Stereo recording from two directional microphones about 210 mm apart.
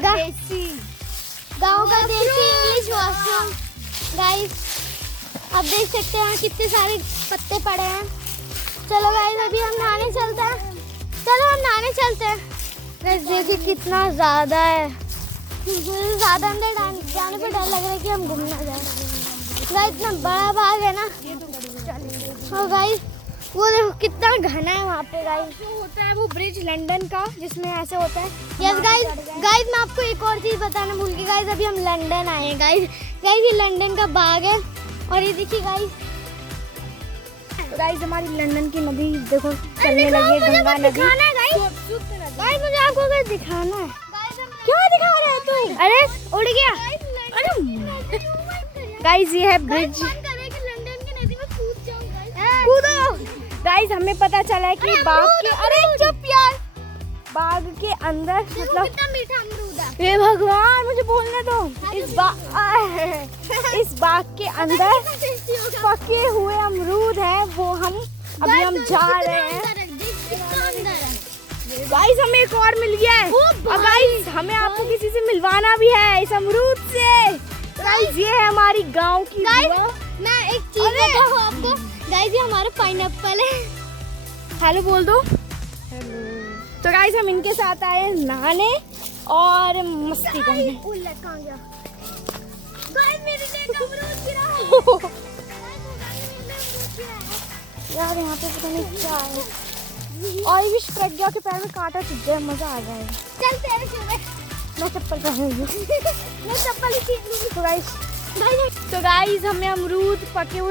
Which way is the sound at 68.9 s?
15° right (ahead or behind).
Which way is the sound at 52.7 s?
5° right (ahead or behind).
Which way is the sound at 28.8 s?
10° right (ahead or behind).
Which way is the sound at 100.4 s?
20° right (ahead or behind).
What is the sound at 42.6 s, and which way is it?
Speech, centre (ahead or behind).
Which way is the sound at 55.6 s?
5° right (ahead or behind).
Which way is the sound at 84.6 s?
35° right (ahead or behind).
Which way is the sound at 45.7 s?
10° right (ahead or behind).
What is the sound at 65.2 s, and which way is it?
Speech, 45° right (ahead or behind).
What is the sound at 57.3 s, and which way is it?
Speech, 10° right (ahead or behind).